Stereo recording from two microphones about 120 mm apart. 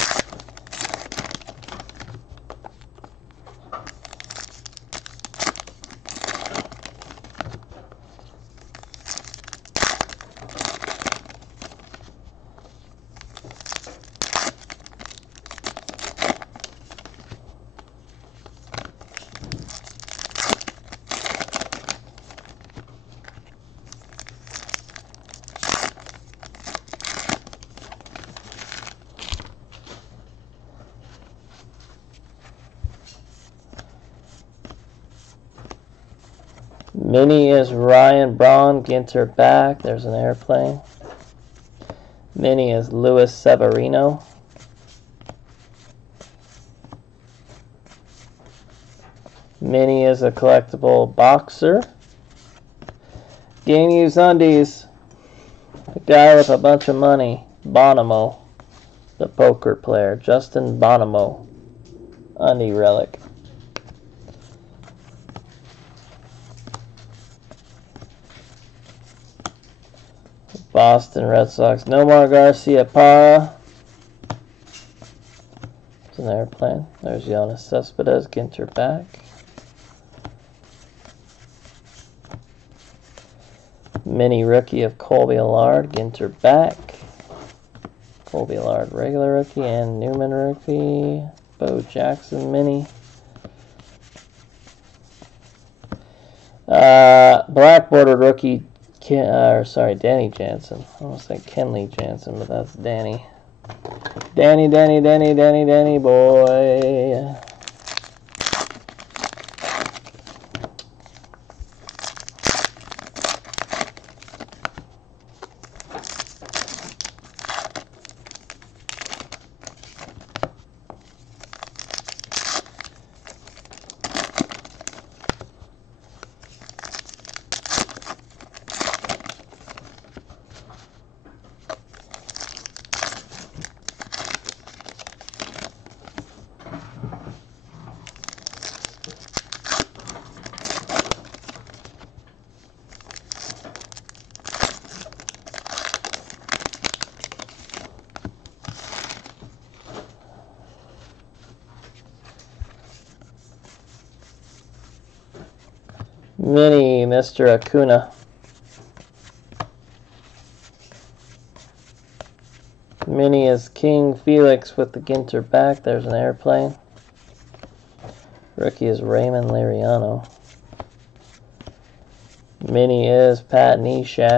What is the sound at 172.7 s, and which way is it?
Speech, centre (ahead or behind).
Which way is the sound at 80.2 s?
20° right (ahead or behind).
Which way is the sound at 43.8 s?
Centre (ahead or behind).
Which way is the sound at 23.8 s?
5° left (ahead or behind).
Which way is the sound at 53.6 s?
Centre (ahead or behind).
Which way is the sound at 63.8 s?
30° right (ahead or behind).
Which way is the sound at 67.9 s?
25° right (ahead or behind).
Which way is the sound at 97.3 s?
Centre (ahead or behind).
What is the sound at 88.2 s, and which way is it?
Speech, centre (ahead or behind).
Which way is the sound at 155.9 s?
15° right (ahead or behind).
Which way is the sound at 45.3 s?
20° right (ahead or behind).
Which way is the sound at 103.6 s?
25° right (ahead or behind).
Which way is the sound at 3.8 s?
5° left (ahead or behind).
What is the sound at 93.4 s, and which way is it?
Rub, 20° right (ahead or behind).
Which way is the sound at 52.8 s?
20° right (ahead or behind).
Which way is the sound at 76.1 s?
Centre (ahead or behind).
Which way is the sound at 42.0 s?
Centre (ahead or behind).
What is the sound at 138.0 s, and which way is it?
Crumpling, 5° left (ahead or behind).